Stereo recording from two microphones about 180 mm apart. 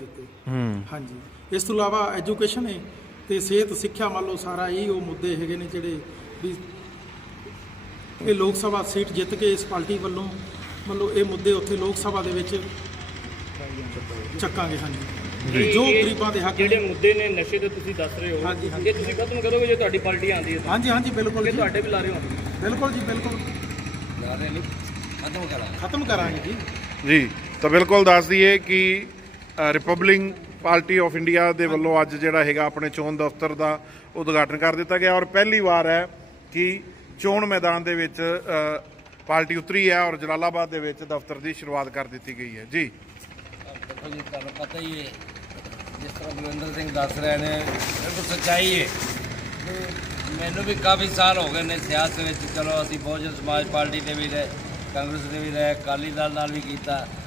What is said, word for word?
ਦਿੱਤੇ। ਹਾਂਜੀ, ਇਸ ਤੋਂ ਇਲਾਵਾ ਐਜੂਕੇਸ਼ਨ ਹੈ ਤੇ ਸਿਹਤ ਸਿੱਖਿਆ ਮੰਨ ਲਓ ਸਾਰਾ ਇਹ ਉਹ ਮੁੱਦੇ ਹੈਗੇ ਨੇ ਜਿਹੜੇ ਵੀ ਇਹ ਲੋਕ ਸਭਾ ਸੀਟ ਜਿੱਤ ਕੇ ਇਸ ਪਾਰਟੀ ਵੱਲੋਂ ਮਤਲਬ ਇਹ ਮੁੱਦੇ ਉੱਥੇ ਲੋਕ ਸਭਾ ਦੇ ਵਿੱਚ ਚੱਕਾਂਗੇ। ਹਾਂਜੀ, ਜੋ ਗਰੀਬਾਂ ਦੇ ਹੱਕ ਜਿਹੜੇ ਮੁੱਦੇ ਨੇ ਨਸ਼ੇ ਦੇ ਤੁਸੀਂ ਦੱਸ ਰਹੇ ਹੋ, ਹਾਂਜੀ ਇਹ ਤੁਸੀਂ ਖਤਮ ਕਰੋਗੇ ਜੇ ਤੁਹਾਡੀ ਪਾਰਟੀ ਆਉਂਦੀ ਹੈ? ਹਾਂਜੀ ਹਾਂਜੀ ਬਿਲਕੁਲ ਜੀ, ਤੁਹਾਡੇ ਵੀ ਲਾ ਰਹੇ ਹੋ? ਬਿਲਕੁਲ ਜੀ ਬਿਲਕੁਲ ਖਤਮ ਕਰਾਂਗੇ ਖਤਮ ਕਰਾਂਗੇ ਜੀ ਜੀ। ਤਾਂ ਬਿਲਕੁਲ ਦੱਸ ਦਈਏ ਕਿ ਰਿਪਬਲਿਕ ਪਾਰਟੀ ਆਫ ਇੰਡੀਆ ਦੇ ਵੱਲੋਂ ਅੱਜ ਜਿਹੜਾ ਹੈਗਾ ਆਪਣੇ ਚੋਣ ਦਫ਼ਤਰ ਦਾ ਉਦਘਾਟਨ ਕਰ ਦਿੱਤਾ ਗਿਆ ਔਰ ਪਹਿਲੀ ਵਾਰ ਹੈ ਕਿ ਚੋਣ ਮੈਦਾਨ ਦੇ ਵਿੱਚ ਪਾਰਟੀ ਉਤਰੀ ਹੈ ਔਰ ਜਲਾਲਾਬਾਦ ਦੇ ਵਿੱਚ ਦਫ਼ਤਰ ਦੀ ਸ਼ੁਰੂਆਤ ਕਰ ਦਿੱਤੀ ਗਈ ਹੈ ਜੀ। ਬਿਲਕੁਲ ਜੀ, ਤੁਹਾਨੂੰ ਪਤਾ ਹੀ ਹੈ ਜਿਸ ਤਰ੍ਹਾਂ ਬਲਵਿੰਦਰ ਸਿੰਘ ਦੱਸ ਰਹੇ ਨੇ ਬਿਲਕੁਲ ਸੱਚਾਈ ਹੈ। ਮੈਨੂੰ ਵੀ ਕਾਫੀ ਸਾਲ ਹੋ ਗਏ ਨੇ ਸਿਆਸਤ ਵਿੱਚ। ਚਲੋ ਅਸੀਂ ਬਹੁਜਨ ਸਮਾਜ ਪਾਰਟੀ ਦੇ ਵੀ ਰਹੇ, ਕਾਂਗਰਸ ਦੇ ਵੀ ਰਹੇ, ਅਕਾਲੀ ਦਲ ਨਾਲ ਵੀ ਕੀਤਾ।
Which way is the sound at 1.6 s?
5° left (ahead or behind).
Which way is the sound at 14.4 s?
Centre (ahead or behind).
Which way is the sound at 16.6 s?
50° left (ahead or behind).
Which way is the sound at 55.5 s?
5° left (ahead or behind).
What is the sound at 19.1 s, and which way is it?
A man's voice, 50° left (ahead or behind).